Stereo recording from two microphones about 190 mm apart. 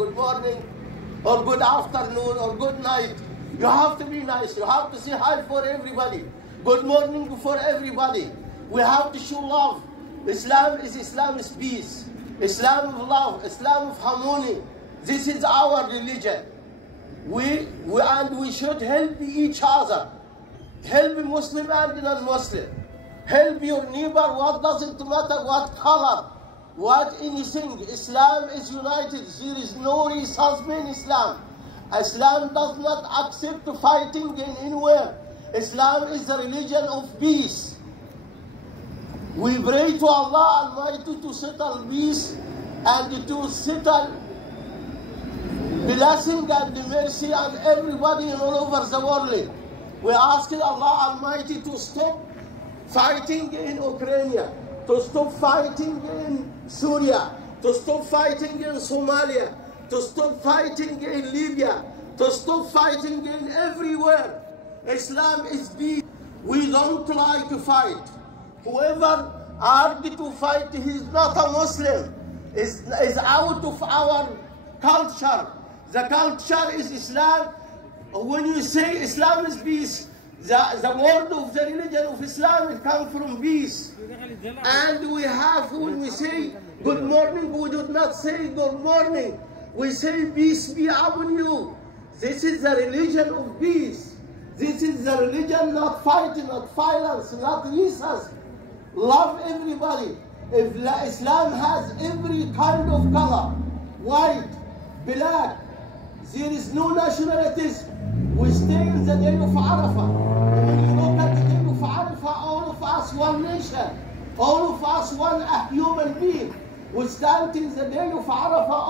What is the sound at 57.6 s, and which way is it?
A man's voice, 40° left (ahead or behind).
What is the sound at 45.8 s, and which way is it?
A woman's voice, 25° right (ahead or behind).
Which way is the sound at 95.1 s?
40° right (ahead or behind).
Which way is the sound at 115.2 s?
30° right (ahead or behind).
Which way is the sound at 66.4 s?
55° left (ahead or behind).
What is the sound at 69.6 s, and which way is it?
A man's voice, 10° left (ahead or behind).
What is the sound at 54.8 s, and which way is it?
A woman's voice, 10° left (ahead or behind).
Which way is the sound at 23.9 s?
30° right (ahead or behind).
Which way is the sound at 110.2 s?
55° left (ahead or behind).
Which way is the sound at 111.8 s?
30° right (ahead or behind).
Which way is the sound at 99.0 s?
25° right (ahead or behind).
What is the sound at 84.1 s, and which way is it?
A man's voice, 45° left (ahead or behind).